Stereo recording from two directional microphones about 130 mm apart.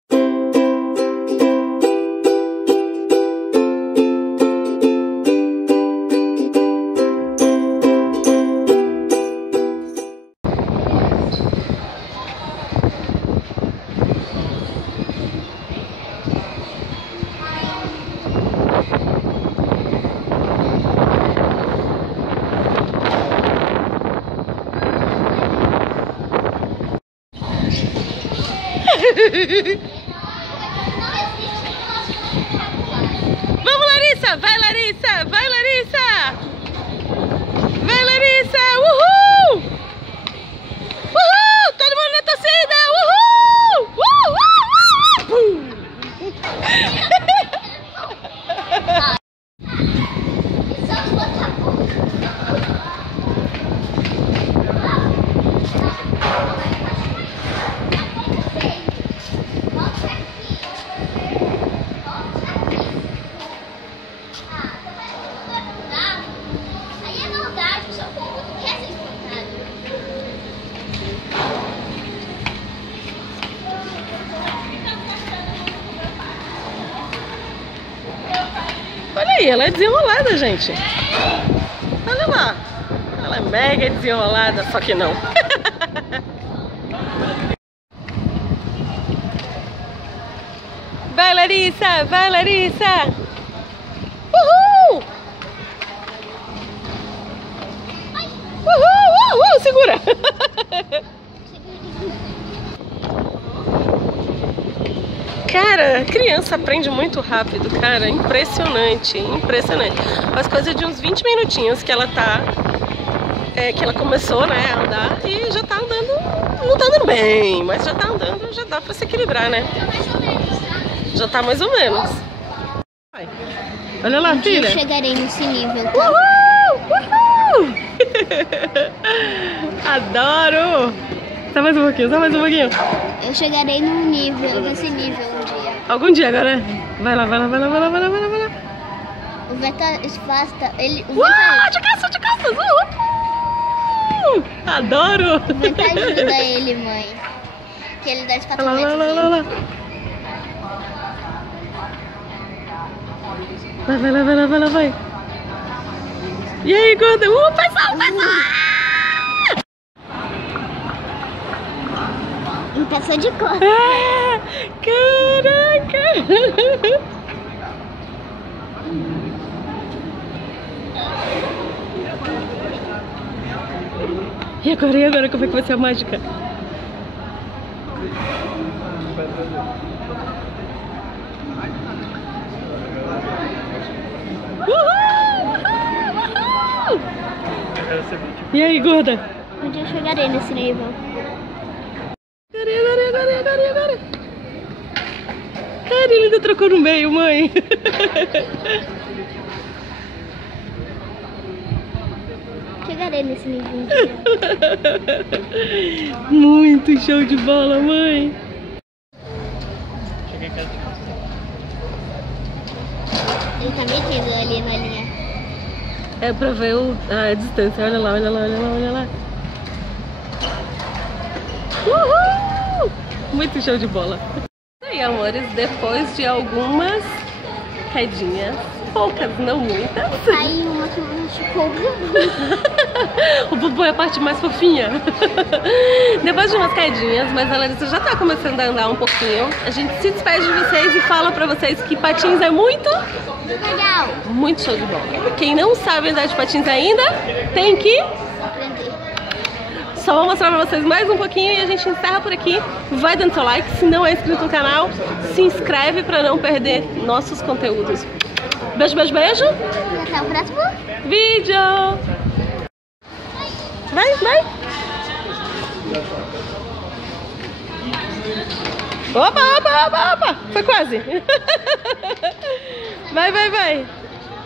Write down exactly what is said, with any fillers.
Vamos, Larissa! Vai, Larissa! Vai, Larissa! Vai, Larissa! Uhul! Uhul! Todo mundo na torcida! Uhul! Uhul! Olha aí, ela é desenrolada, gente. Olha lá. Ela é mega desenrolada, só que não. Vai, Larissa! Vai, Larissa! Uhul! Uhul! Uhul! Segura! Cara, criança aprende muito rápido, cara, impressionante, impressionante. As coisas de uns vinte minutinhos que ela tá, é, que ela começou, né, a andar e já tá andando, não tá andando bem, mas já tá andando, já dá pra se equilibrar, né? Já tá mais ou menos. Vai. Olha lá, um filha. Eu chegarei nesse nível, tá? Uhul! Uhul! Adoro! Só mais um pouquinho, só mais um pouquinho. Eu chegarei num nível, nesse nível um dia. Algum dia agora, né? Vai lá, vai lá, vai lá, vai lá, vai lá, vai lá, vai lá. O Veta afasta, ele... O Uau, Veta... de caça, de caça! Uhul! Adoro! O Veta ajuda ele, mãe. Que ele dá os patamentos lá, lá, lá, lá, lá. Vai, vai lá, vai lá, vai lá, vai. E aí, gorda? Uh, faz sal, faz sal! Passou de cor. Ah, caraca! E agora, e agora? Como é que vai ser a mágica? Uhul! Uhul! E aí, gorda? Onde eu chegarei nesse nível? Agora, agora, agora, agora. Cara, ele ainda trocou no meio, mãe. Chegarei nesse nível. Muito show de bola, mãe. Cheguei em casa. Ele tá metido ali na linha. É pra ver o, a distância. Olha lá, olha lá, olha lá, olha lá. Uhul! Muito show de bola. E aí, amores, depois de algumas quedinhas, poucas, não muitas. Aí uma que machucou o bumbum. O bumbum é a parte mais fofinha. Depois de umas quedinhas, mas a Larissa já tá começando a andar um pouquinho. A gente se despede de vocês e fala pra vocês que patins é muito... legal. Muito show de bola. Quem não sabe andar de patins ainda, tem que... aprender. Só vou mostrar pra vocês mais um pouquinho e a gente encerra por aqui. Vai dando seu like, se não é inscrito no canal, se inscreve pra não perder nossos conteúdos. Beijo, beijo, beijo. E até o próximo vídeo. Vai, vai. Opa, opa, opa, opa. Foi quase. Vai, vai, vai.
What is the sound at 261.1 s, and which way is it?
Female singing, 10° right (ahead or behind).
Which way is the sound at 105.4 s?
5° left (ahead or behind).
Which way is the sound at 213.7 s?
55° left (ahead or behind).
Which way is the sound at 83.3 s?
5° left (ahead or behind).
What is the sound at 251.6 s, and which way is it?
Speech, 5° right (ahead or behind).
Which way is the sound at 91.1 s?
Centre (ahead or behind).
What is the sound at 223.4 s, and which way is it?
Speech, 5° right (ahead or behind).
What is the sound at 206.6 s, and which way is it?
Speech, 15° right (ahead or behind).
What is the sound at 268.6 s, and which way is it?
Speech, 10° left (ahead or behind).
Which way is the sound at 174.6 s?
15° right (ahead or behind).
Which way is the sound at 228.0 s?
Centre (ahead or behind).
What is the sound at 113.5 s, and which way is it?
Speech, centre (ahead or behind).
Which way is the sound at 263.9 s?
15° left (ahead or behind).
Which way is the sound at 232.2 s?
Centre (ahead or behind).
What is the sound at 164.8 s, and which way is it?
Speech, 20° right (ahead or behind).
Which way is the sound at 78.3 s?
Centre (ahead or behind).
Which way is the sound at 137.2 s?
5° right (ahead or behind).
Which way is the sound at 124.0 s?
5° right (ahead or behind).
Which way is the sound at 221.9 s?
10° right (ahead or behind).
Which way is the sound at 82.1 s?
5° left (ahead or behind).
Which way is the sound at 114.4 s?
Centre (ahead or behind).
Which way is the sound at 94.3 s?
5° left (ahead or behind).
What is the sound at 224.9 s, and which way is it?
Speech, 5° right (ahead or behind).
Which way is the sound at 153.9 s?
5° right (ahead or behind).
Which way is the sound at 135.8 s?
5° right (ahead or behind).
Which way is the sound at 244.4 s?
Centre (ahead or behind).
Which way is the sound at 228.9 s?
Centre (ahead or behind).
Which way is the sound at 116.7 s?
Centre (ahead or behind).